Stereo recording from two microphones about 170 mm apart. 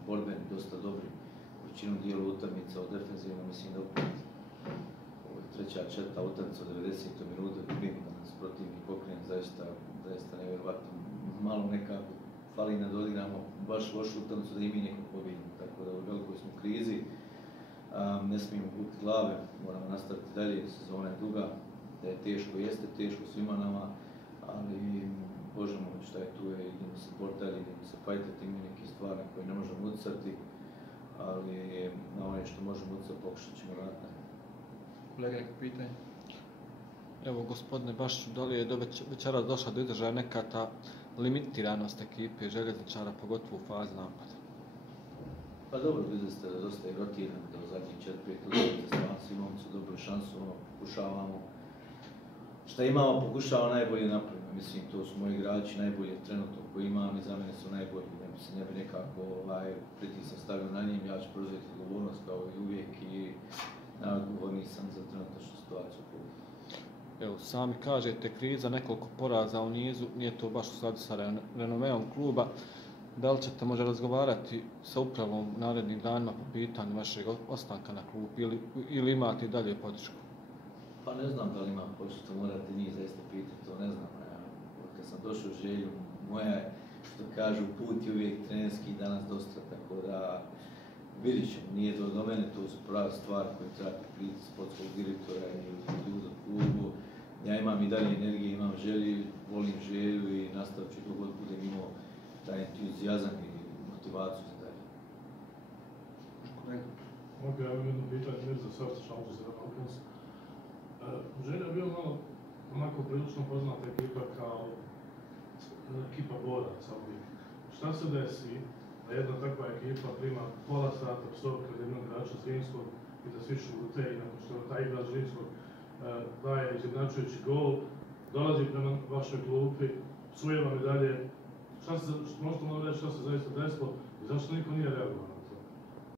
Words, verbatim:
borbeni, dosta dobri. Većinom dijelu utakmica od defenzivno, mislim da opet treća, četvrta utakmica od devedesetoj minute gubimo, da nas protivnik pokrene zaista, zaista nevjerovatno. Malo nekako fali da odigramo baš lošu utakmicu da i mi nekog pobjedimo, tako da u velikoj smo krizi. Um, ne smijemo gubiti glave, moramo nastaviti dalje, sezona je duga, da je teško, jeste teško svima nama, ali Bože moj, šta je tu, je, idemo se boriti dalje, idemo se fajtati, ima neke stvari na koje ne možemo utjecati, ali na one što možemo utjecati pokušat ćemo raditi. Kolega, neko pitanje? Evo, gospodine Bašiću, da li je do večera došla do izražaja neka ta limitiranost ekipe željezničara, pogotovo u fazi napada? Pa dobro, vidjeli ste da je dosta i rotirano, da u zadnjih četiri pet utakmica stvarno svi momci su dobili šansu, ono, pokušavamo. Šta imamo, pokušavamo najbolje napraviti. Mislim, to su moji igrači najbolje trenutno koji imam i za mene su najbolji. Ne bi se ne bi nekako ovaj, pritisak stavio na njim, ja ću preuzeti odgovornost kao i uvijek i najodgovorniji sam za trenutačnu situaciju. Evo, sami kažete, kriza, nekoliko poraza u nizu, nije to baš u skladu sa renomeom kluba. Da li ćete možda razgovarati sa upravom narednim danima po pitanju vašeg ostanka na klubu ili, ili imate i dalje podršku? Pa ne znam da li imam podršku, to morate njih zaista pitati, to ne znam. Ja, kad sam došao u Želju, moja, što kažu, put je uvijek trenerski danas dosta, tako da vidit ćemo, nije do, do mene, to su prave stvari koje treba priti sportskog direktora i ljudi u klubu. Ja imam i dalje energije, imam želju, volim Želju i nastavit ću dok god budem imao taj entuzijazam i motivaciju za dalje. Mogu ja jedno pitanje, Mirza Srce, šalto se Rebalkans. Želja je bio malo onako prilično poznata ekipa kao ekipa boraca uvijek. Šta se desi da jedna takva ekipa prima pola sata psovke od jednog igrača Zrinskog i da svi šute i nakon što taj igrač Zrinskog daje izjednačujući gol, dolazi prema vašoj klupi, psuje vam i dalje. Šta se, možete malo reći šta se zaista desilo i zašto niko nije reagovao na to?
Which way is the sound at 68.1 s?
25° left (ahead or behind).